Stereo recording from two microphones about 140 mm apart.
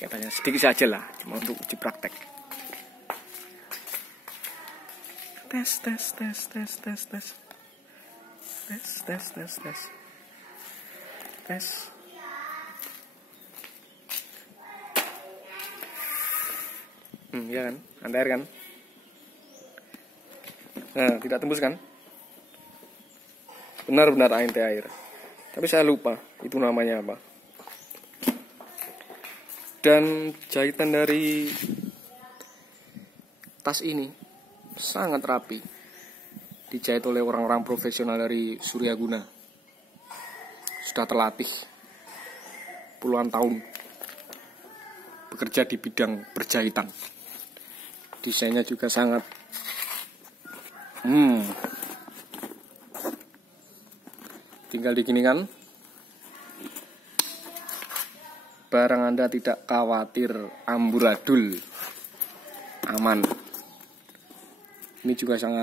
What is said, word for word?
Katanya sedikit saja lah, cuma untuk uji praktek. Tes tes tes tes tes tes tes tes tes tes tes. Hmm, ya kan, andair kan? Nah, tidak tembus kan? Benar-benar A N T air. Tapi saya lupa itu namanya apa. Dan jahitan dari tas ini sangat rapi. Dijahit oleh orang-orang profesional dari Suryaguna. Sudah terlatih puluhan tahun bekerja di bidang perjahitan. Desainnya juga sangat hmm, tinggal diginikan. Barang Anda tidak khawatir amburadul, aman. Ini juga sangat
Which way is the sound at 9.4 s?
10° left (ahead or behind).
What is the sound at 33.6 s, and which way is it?
Speech, 30° right (ahead or behind).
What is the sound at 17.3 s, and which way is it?
Speech, 10° left (ahead or behind).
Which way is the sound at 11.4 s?
20° left (ahead or behind).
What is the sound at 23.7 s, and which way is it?
Speech, 15° left (ahead or behind).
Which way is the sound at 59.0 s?
20° right (ahead or behind).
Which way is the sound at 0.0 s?
5° left (ahead or behind).